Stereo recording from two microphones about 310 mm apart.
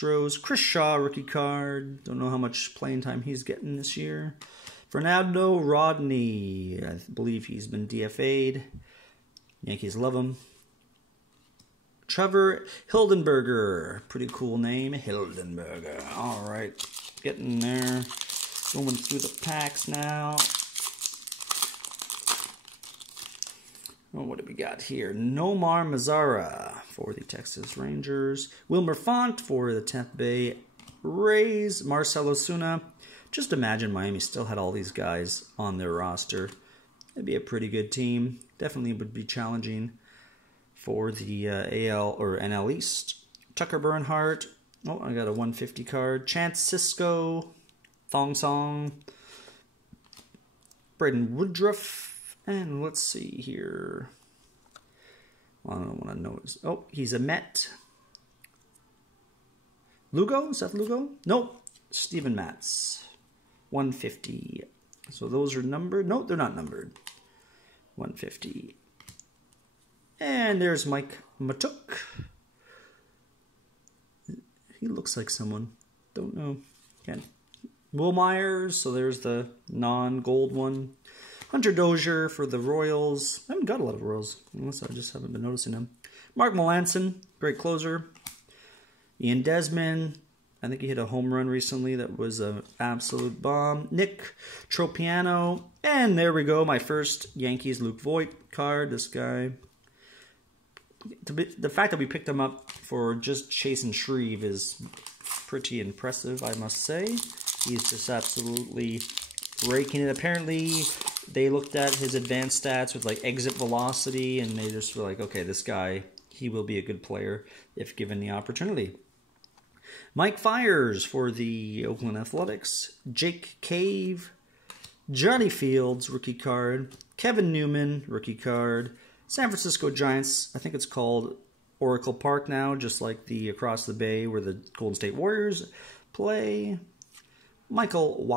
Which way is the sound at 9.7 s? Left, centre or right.
Centre.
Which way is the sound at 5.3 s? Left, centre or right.
Centre.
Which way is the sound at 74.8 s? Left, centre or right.
Centre.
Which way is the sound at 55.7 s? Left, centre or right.
Centre.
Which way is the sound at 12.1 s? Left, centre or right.
Right.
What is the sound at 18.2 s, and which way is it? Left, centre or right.
Crumpling, right.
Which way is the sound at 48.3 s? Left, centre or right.
Centre.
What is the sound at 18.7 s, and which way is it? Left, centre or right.
Speech, centre.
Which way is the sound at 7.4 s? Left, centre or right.
Centre.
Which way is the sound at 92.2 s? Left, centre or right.
Centre.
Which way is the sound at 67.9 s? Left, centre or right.
Centre.